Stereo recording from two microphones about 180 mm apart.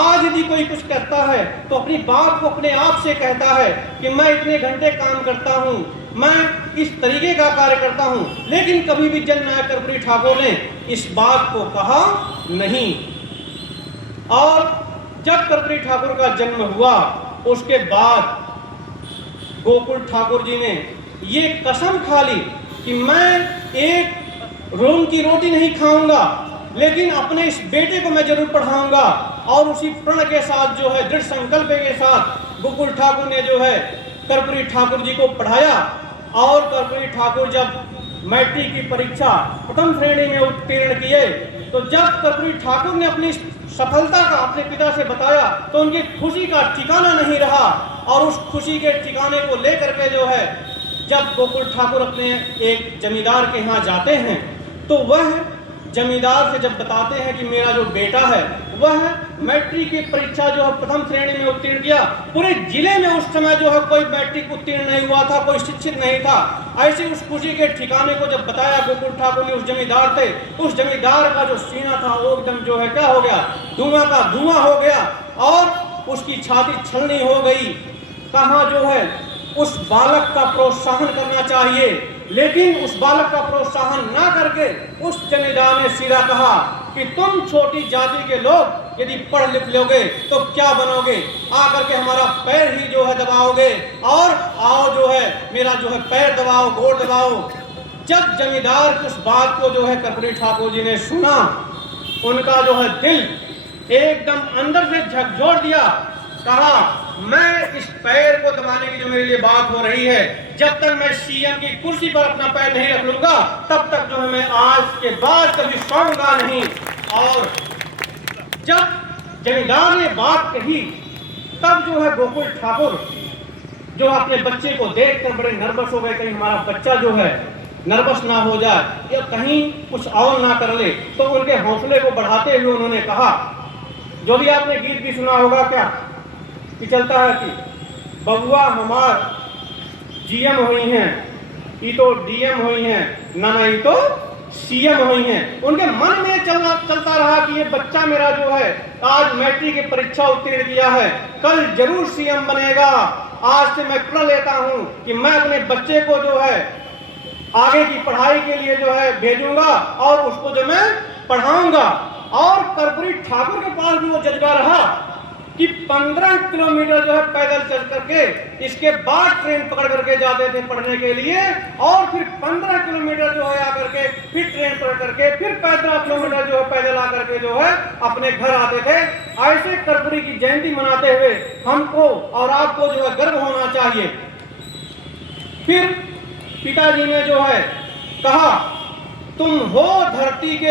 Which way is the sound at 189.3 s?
20° left (ahead or behind).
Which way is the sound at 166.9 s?
20° left (ahead or behind).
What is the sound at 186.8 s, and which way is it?
Speech, 15° left (ahead or behind).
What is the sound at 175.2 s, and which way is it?
Speech, 15° left (ahead or behind).